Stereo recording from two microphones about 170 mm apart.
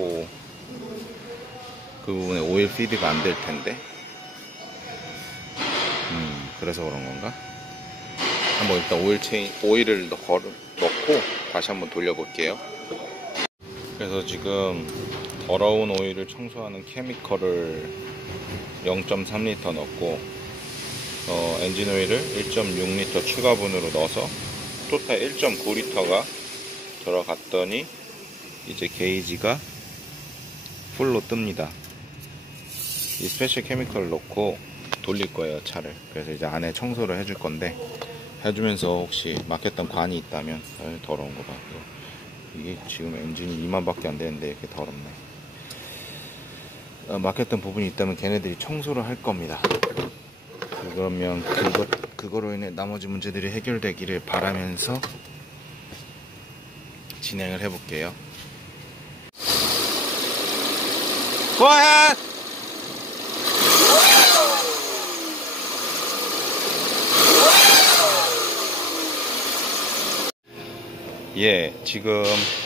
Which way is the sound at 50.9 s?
20° left (ahead or behind).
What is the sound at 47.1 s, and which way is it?
Speech, 10° left (ahead or behind).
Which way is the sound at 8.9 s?
Centre (ahead or behind).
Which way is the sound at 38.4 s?
30° left (ahead or behind).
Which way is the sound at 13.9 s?
5° right (ahead or behind).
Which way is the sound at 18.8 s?
5° right (ahead or behind).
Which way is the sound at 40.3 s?
10° left (ahead or behind).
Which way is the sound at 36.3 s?
15° left (ahead or behind).